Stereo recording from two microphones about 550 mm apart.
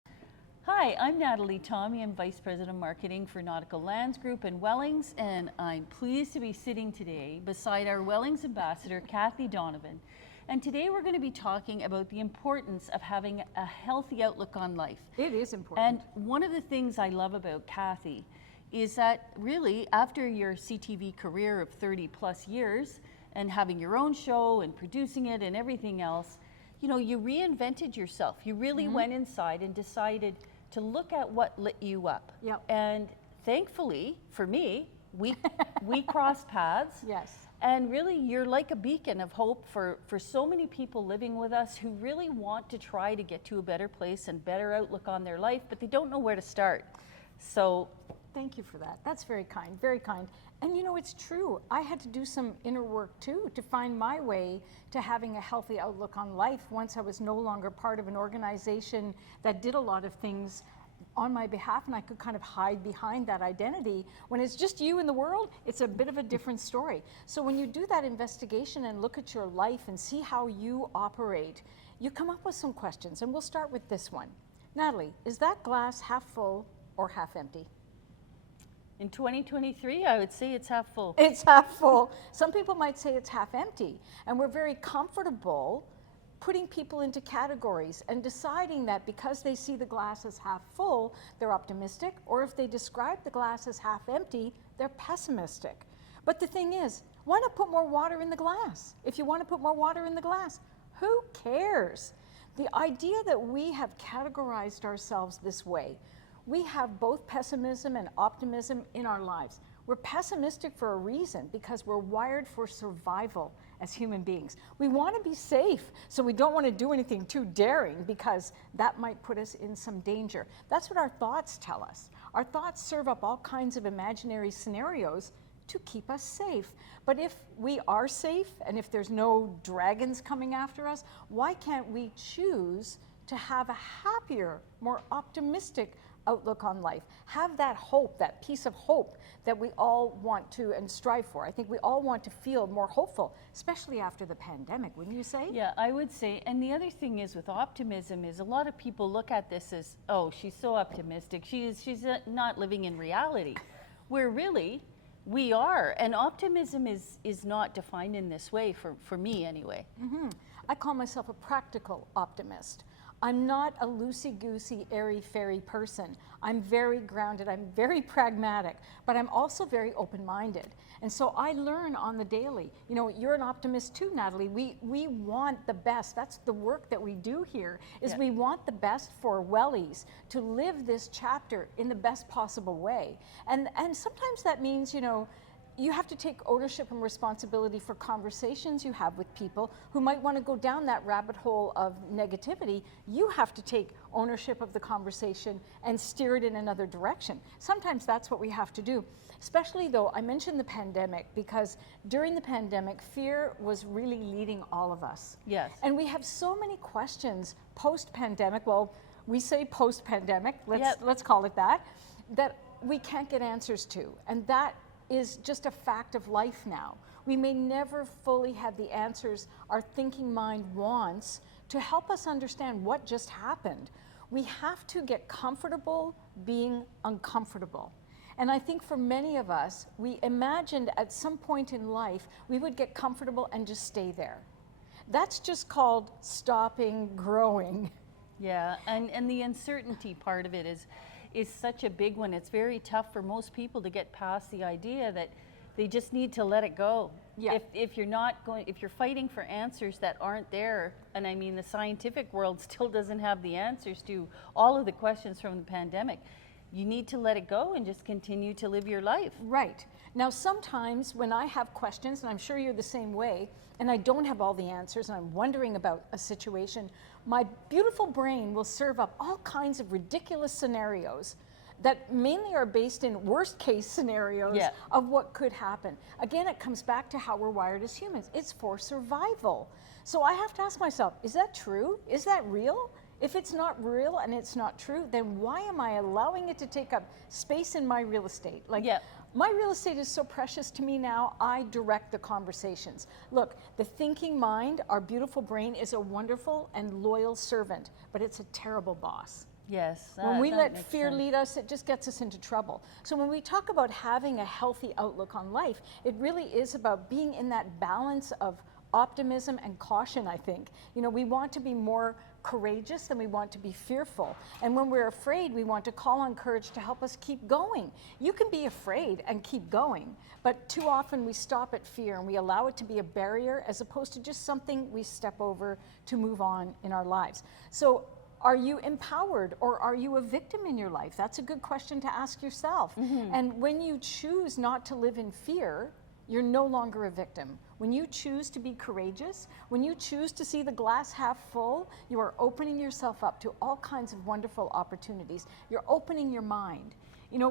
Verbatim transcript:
Hi, I'm Natalie Tommy. I'm Vice President of Marketing for Nautical Lands Group in Wellings, and I'm pleased to be sitting today beside our Wellings Ambassador, Kathy Donovan. And today we're going to be talking about the importance of having a healthy outlook on life. It is important. And one of the things I love about Kathy is that really after your C T V career of thirty plus years and having your own show and producing it and everything else, you know, you reinvented yourself. You really mm-hmm. went inside and decided to look at what lit you up. Yep. And thankfully, for me, we we crossed paths. Yes. And really, you're like a beacon of hope for, for so many people living with us who really want to try to get to a better place and better outlook on their life, but they don't know where to start. So thank you for that. That's very kind, very kind. And you know, it's true. I had to do some inner work too to find my way to having a healthy outlook on life once I was no longer part of an organization that did a lot of things on my behalf, and I could kind of hide behind that identity. When it's just you in the world, it's a bit of a different story. So when you do that investigation and look at your life and see how you operate, you come up with some questions, and we'll start with this one. Natalie, is that glass half full or half empty? In twenty twenty-three, I would say it's half full. It's half full. Some people might say it's half empty, and we're very comfortable putting people into categories and deciding that because they see the glass as half full, they're optimistic, or if they describe the glass as half empty, they're pessimistic. But the thing is, why not put more water in the glass? If you want to put more water in the glass, who cares? The idea that we have categorized ourselves this way, we have both pessimism and optimism in our lives. We're pessimistic for a reason, because we're wired for survival as human beings. We want to be safe, so we don't want to do anything too daring because that might put us in some danger. That's what our thoughts tell us. Our thoughts serve up all kinds of imaginary scenarios to keep us safe. But if we are safe, and if there's no dragons coming after us, why can't we choose to have a happier, more optimistic outlook on life? Have that hope, that piece of hope that we all want to and strive for. I think we all want to feel more hopeful, especially after the pandemic, wouldn't you say? Yeah, I would say. And the other thing is with optimism is a lot of people look at this as, oh, she's so optimistic. She's, she's not living in reality. Where really, we are. And optimism is, is not defined in this way, for, for me anyway. Mm-hmm. I call myself a practical optimist. I'm not a loosey-goosey, airy-fairy person. I'm very grounded, I'm very pragmatic, but I'm also very open-minded. And so I learn on the daily. You know, you're an optimist too, Natalie. We, we want the best. That's the work that we do here, is yeah. we want the best for Wellies to live this chapter in the best possible way. And, and sometimes that means, you know, You have to take ownership and responsibility for conversations you have with people who might want to go down that rabbit hole of negativity. You have to take ownership of the conversation and steer it in another direction. Sometimes that's what we have to do. Especially though, I mentioned the pandemic because during the pandemic, fear was really leading all of us. Yes. And we have so many questions post-pandemic. Well, we say post-pandemic, let's, yep. let's call it that, that we can't get answers to. And that is just a fact of life now. We may never fully have the answers our thinking mind wants to help us understand what just happened. We have to get comfortable being uncomfortable. And I think for many of us, we imagined at some point in life, we would get comfortable and just stay there. That's just called stopping growing. Yeah, and, and the uncertainty part of it is is such a big one. It's very tough for most people to get past the idea that they just need to let it go. Yeah. If, if you're not going, if you're fighting for answers that aren't there, and I mean the scientific world still doesn't have the answers to all of the questions from the pandemic, you need to let it go and just continue to live your life. Right. Now sometimes when I have questions, and I'm sure you're the same way, and I don't have all the answers and I'm wondering about a situation, my beautiful brain will serve up all kinds of ridiculous scenarios that mainly are based in worst case scenarios yeah. of what could happen. Again, it comes back to how we're wired as humans. It's for survival. So I have to ask myself, is that true? Is that real? If it's not real and it's not true, then why am I allowing it to take up space in my real estate? Like, yeah. my real estate is so precious to me now, I direct the conversations. Look, the thinking mind, our beautiful brain, is a wonderful and loyal servant, but it's a terrible boss. Yes. When uh, we let fear sense. lead us, it just gets us into trouble. So when we talk about having a healthy outlook on life, it really is about being in that balance of optimism and caution, I think. You know, we want to be more courageous than we want to be fearful. And when we're afraid, we want to call on courage to help us keep going. You can be afraid and keep going, but too often we stop at fear and we allow it to be a barrier as opposed to just something we step over to move on in our lives. So are you empowered or are you a victim in your life? That's a good question to ask yourself. Mm-hmm. And when you choose not to live in fear, you're no longer a victim. When you choose to be courageous, when you choose to see the glass half full, you are opening yourself up to all kinds of wonderful opportunities. You're opening your mind.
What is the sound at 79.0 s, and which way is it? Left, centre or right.
A woman's voice, left.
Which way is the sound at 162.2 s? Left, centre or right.
Right.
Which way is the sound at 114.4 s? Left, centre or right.
Right.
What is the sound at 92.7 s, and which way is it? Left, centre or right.
A woman's voice, right.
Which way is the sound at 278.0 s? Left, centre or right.
Right.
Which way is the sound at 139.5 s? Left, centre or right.
Right.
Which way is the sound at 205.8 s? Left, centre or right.
Right.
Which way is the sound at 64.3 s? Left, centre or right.
Right.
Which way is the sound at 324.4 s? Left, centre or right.
Right.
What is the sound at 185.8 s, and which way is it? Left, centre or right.
A woman's voice, right.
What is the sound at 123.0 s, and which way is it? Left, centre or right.
A woman's voice, right.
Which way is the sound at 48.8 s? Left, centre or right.
Right.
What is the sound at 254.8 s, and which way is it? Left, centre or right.
A woman's voice, left.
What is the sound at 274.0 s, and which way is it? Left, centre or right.
A woman's voice, right.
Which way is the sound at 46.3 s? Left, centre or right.
Left.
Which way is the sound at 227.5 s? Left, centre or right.
Right.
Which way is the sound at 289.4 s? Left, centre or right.
Right.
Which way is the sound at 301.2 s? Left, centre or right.
Right.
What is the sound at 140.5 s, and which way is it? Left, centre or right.
A woman's voice, right.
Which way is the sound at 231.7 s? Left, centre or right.
Right.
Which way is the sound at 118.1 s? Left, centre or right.
Right.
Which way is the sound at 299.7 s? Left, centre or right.
Left.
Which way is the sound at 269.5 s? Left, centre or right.
Right.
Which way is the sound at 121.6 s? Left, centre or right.
Right.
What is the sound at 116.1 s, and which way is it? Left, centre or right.
A woman's voice, right.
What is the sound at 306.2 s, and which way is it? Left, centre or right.
A woman's voice, right.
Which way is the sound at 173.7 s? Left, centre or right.
Right.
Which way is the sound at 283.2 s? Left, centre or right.
Right.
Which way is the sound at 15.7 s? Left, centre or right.
Left.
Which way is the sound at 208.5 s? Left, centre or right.
Right.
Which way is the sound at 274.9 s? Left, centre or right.
Right.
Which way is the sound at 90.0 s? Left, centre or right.
Right.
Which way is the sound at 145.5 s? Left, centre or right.
Left.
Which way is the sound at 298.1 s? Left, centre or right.
Right.